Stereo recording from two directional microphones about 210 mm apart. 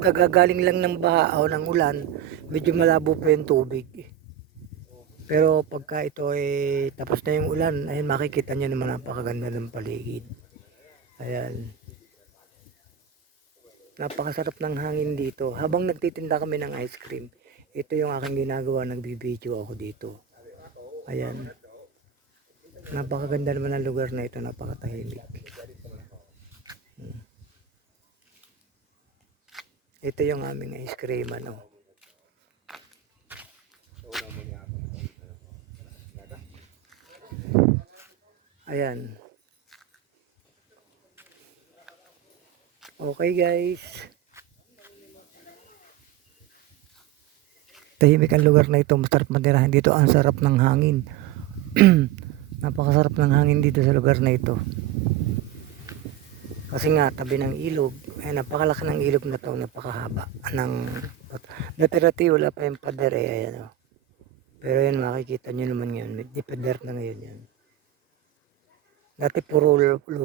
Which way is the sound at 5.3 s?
40° right (ahead or behind).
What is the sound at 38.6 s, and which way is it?
Speech, 50° right (ahead or behind).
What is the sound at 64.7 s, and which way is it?
Speech, 50° right (ahead or behind).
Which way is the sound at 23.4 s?
45° right (ahead or behind).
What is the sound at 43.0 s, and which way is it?
Speech, 50° right (ahead or behind).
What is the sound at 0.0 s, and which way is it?
Speech, 50° right (ahead or behind).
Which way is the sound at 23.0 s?
45° right (ahead or behind).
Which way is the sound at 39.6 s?
Centre (ahead or behind).